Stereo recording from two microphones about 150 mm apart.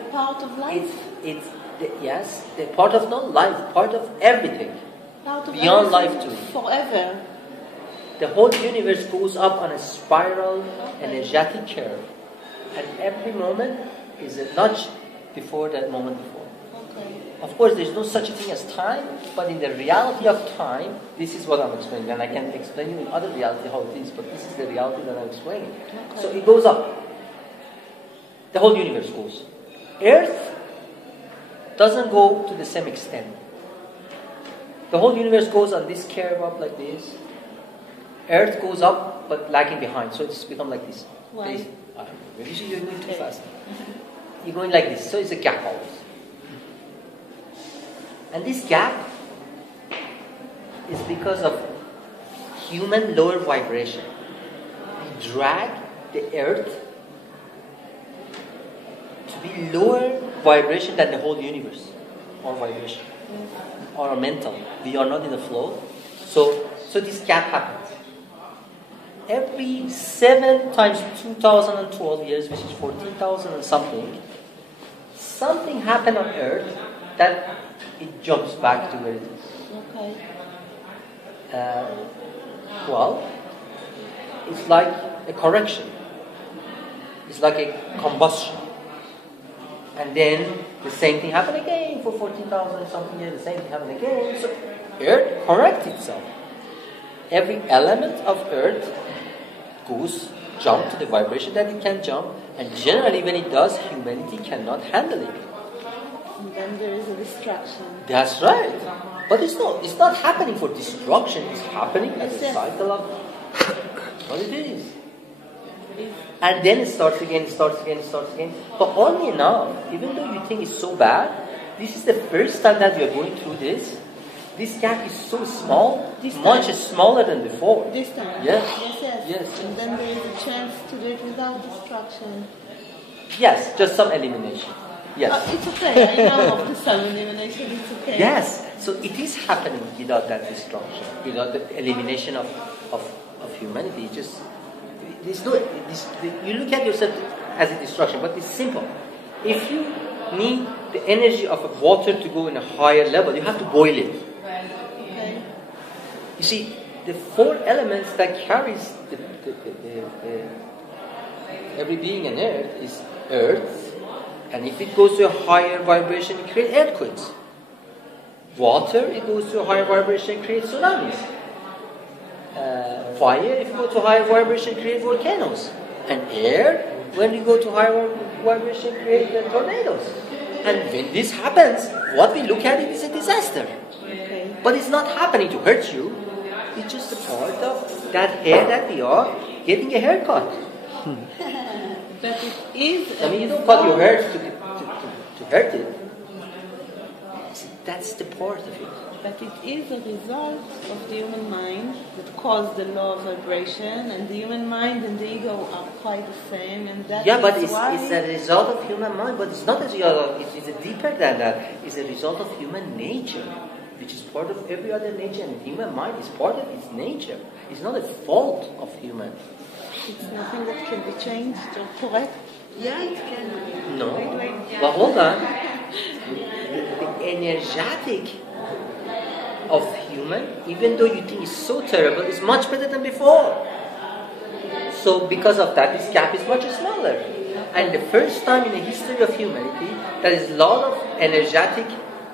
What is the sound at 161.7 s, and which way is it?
Speech, 25° right (ahead or behind).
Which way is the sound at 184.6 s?
5° right (ahead or behind).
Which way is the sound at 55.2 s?
5° right (ahead or behind).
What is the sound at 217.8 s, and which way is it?
Speech, 10° right (ahead or behind).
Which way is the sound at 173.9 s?
5° right (ahead or behind).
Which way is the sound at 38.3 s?
Centre (ahead or behind).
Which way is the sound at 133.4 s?
10° right (ahead or behind).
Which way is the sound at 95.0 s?
5° right (ahead or behind).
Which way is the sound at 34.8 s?
10° right (ahead or behind).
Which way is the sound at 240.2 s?
5° right (ahead or behind).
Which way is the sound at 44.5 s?
Centre (ahead or behind).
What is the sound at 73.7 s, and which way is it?
A woman's voice, 5° right (ahead or behind).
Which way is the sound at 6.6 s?
35° left (ahead or behind).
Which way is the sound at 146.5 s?
Centre (ahead or behind).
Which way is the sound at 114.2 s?
Centre (ahead or behind).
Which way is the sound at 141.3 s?
10° right (ahead or behind).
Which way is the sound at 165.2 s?
Centre (ahead or behind).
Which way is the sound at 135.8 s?
40° left (ahead or behind).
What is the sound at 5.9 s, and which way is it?
A man's voice, 5° right (ahead or behind).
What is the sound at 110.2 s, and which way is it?
Speech, 25° right (ahead or behind).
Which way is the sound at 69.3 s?
Centre (ahead or behind).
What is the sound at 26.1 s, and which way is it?
A man's voice, 10° right (ahead or behind).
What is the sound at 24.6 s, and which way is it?
A man's voice, 5° right (ahead or behind).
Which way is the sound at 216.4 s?
15° right (ahead or behind).